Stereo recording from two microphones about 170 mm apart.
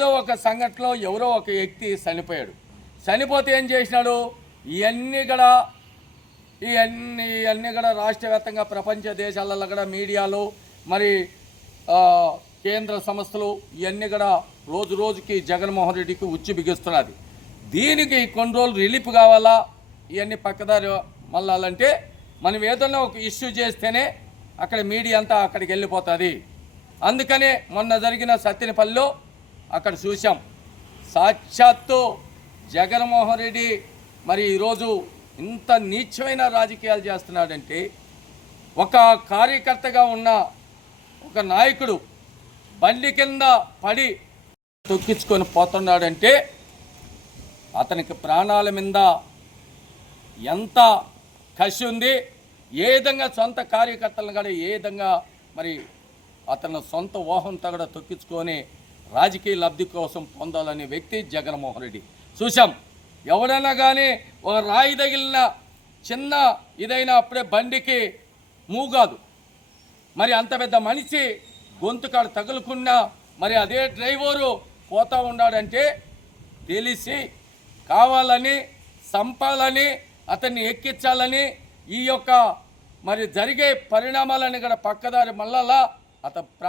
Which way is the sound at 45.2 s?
25° left (ahead or behind).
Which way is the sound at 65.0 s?
Centre (ahead or behind).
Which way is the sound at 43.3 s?
25° left (ahead or behind).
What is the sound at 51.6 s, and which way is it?
A man's voice, centre (ahead or behind).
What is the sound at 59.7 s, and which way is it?
A man's voice, centre (ahead or behind).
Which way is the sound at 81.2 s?
25° left (ahead or behind).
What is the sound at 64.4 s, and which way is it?
A man's voice, centre (ahead or behind).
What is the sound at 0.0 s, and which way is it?
A man's voice, 25° left (ahead or behind).